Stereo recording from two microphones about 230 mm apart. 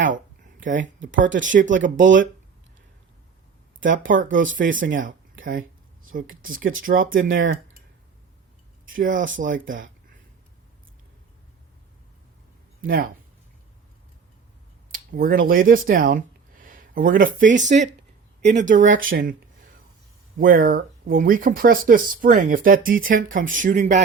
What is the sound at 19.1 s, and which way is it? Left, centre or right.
Speech, right.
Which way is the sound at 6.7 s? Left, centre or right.
Right.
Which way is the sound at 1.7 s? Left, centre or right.
Right.